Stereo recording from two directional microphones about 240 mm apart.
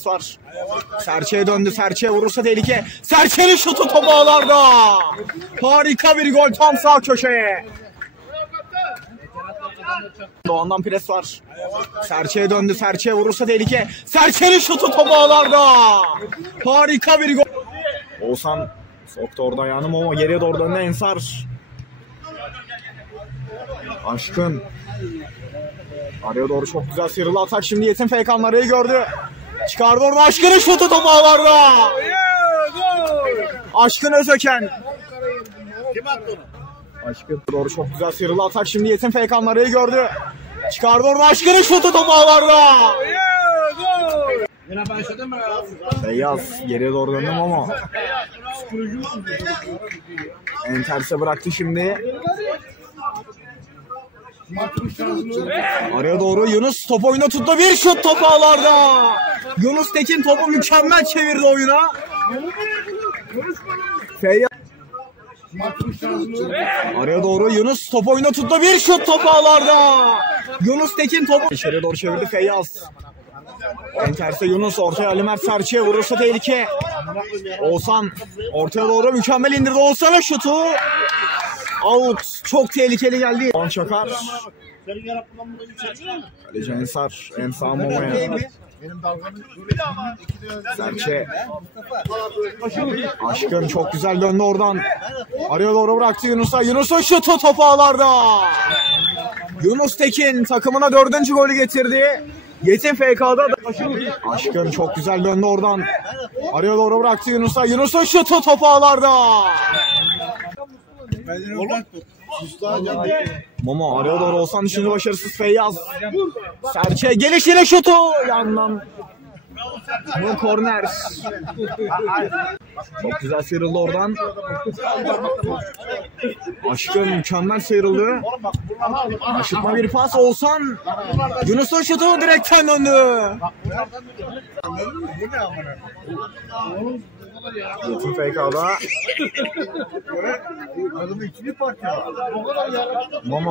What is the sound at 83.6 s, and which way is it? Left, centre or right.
A man's voice, left.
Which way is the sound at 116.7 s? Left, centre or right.
Right.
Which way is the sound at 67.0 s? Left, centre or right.
Right.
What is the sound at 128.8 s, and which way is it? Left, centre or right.
Speech, centre.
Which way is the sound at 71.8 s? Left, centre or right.
Right.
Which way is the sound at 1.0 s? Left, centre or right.
Right.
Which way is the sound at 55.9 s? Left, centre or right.
Right.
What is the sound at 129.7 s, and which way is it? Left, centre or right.
A man's voice, right.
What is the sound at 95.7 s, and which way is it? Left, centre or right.
A man's voice, right.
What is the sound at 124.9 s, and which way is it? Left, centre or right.
Speech, centre.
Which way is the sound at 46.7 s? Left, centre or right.
Left.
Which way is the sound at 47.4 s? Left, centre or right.
Left.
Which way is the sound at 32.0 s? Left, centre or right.
Centre.